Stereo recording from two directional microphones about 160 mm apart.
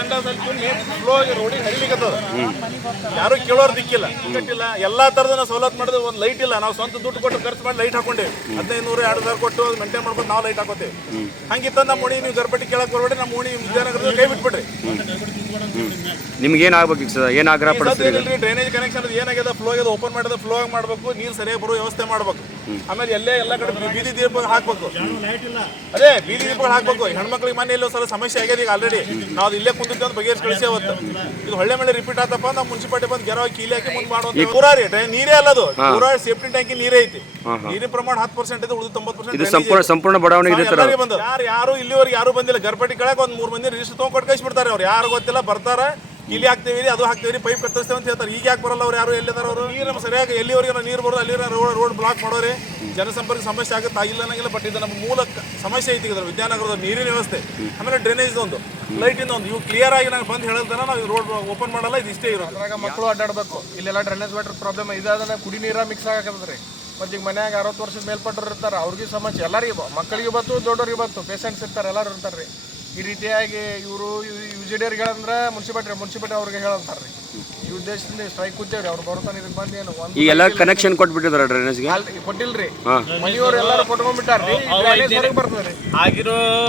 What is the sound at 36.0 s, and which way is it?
Speech, 15° right (ahead or behind).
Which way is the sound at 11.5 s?
15° right (ahead or behind).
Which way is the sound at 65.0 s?
10° right (ahead or behind).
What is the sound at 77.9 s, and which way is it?
Speech, 5° right (ahead or behind).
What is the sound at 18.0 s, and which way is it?
Speech, 10° right (ahead or behind).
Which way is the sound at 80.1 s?
5° left (ahead or behind).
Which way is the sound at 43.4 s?
15° right (ahead or behind).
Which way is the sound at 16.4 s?
Centre (ahead or behind).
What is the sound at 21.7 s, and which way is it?
Vehicle, 15° right (ahead or behind).